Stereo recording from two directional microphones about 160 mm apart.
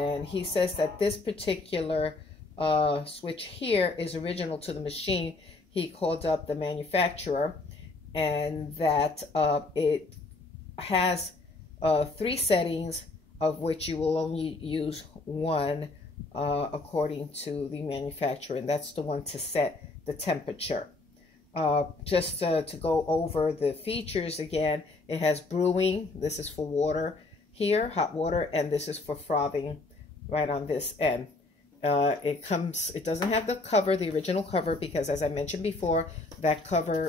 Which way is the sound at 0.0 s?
35° left (ahead or behind).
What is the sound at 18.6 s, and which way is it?
Speech, 40° left (ahead or behind).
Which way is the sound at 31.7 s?
40° left (ahead or behind).